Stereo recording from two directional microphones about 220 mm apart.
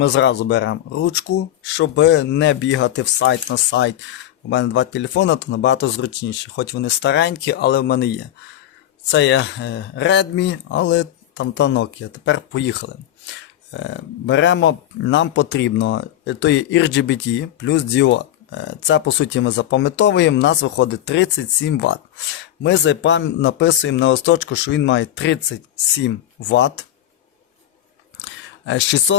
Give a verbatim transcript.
Ми зразу беремо ручку, щоб не бігати в сайт на сайт. У мене два телефони, то набагато зручніше. Хоч вони старенькі, але в мене є. Це є Redmi, але там та Nokia. Тепер поїхали. Беремо, нам потрібно, то є ір джі бі ті плюс діод. Це, по суті, ми запам'ятовуємо, у нас виходить тридцять сім ватт. Ми написуємо на листочку, що він має тридцять сім ватт. шістсот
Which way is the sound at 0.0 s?
55° left (ahead or behind).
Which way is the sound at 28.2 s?
55° left (ahead or behind).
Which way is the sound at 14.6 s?
55° left (ahead or behind).